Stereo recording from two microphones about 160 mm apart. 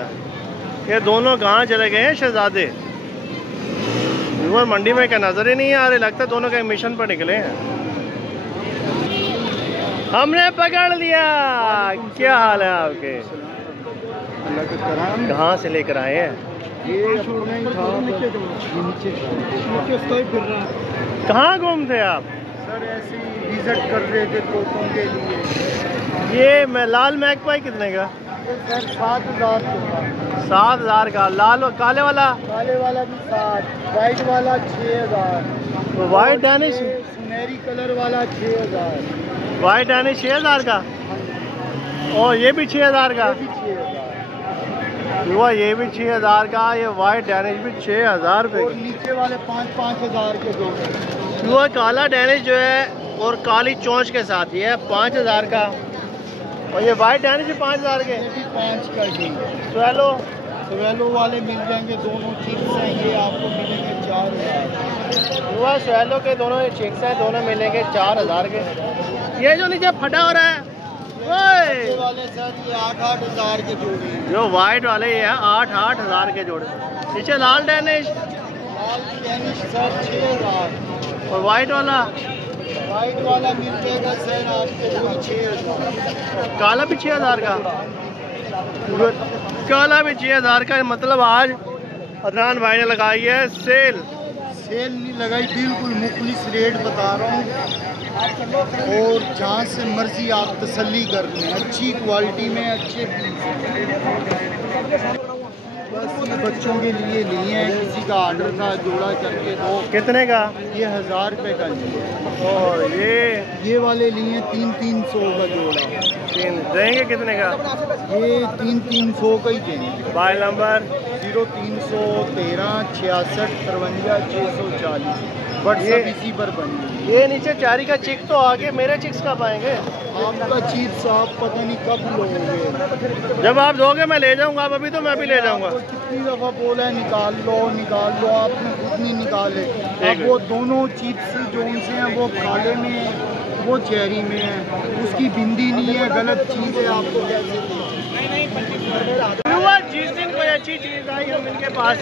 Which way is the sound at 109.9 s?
15° right (ahead or behind).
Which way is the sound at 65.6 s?
Centre (ahead or behind).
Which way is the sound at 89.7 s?
5° right (ahead or behind).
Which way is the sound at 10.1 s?
5° right (ahead or behind).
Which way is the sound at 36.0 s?
20° right (ahead or behind).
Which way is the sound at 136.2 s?
15° right (ahead or behind).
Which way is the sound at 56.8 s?
10° left (ahead or behind).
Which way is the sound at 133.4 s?
10° right (ahead or behind).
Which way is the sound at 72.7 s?
40° right (ahead or behind).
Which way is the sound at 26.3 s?
5° right (ahead or behind).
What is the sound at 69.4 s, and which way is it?
Speech, 10° right (ahead or behind).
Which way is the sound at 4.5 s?
15° right (ahead or behind).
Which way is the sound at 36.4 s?
30° right (ahead or behind).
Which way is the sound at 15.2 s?
10° right (ahead or behind).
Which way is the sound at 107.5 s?
Centre (ahead or behind).